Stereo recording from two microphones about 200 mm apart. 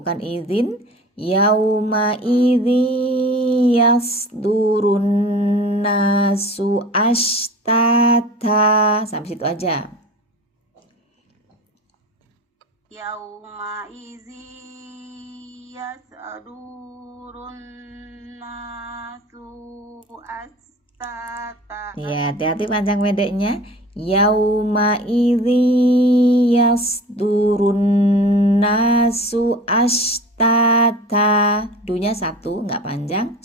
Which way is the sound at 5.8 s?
25° left (ahead or behind).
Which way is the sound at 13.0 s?
15° right (ahead or behind).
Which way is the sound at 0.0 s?
25° left (ahead or behind).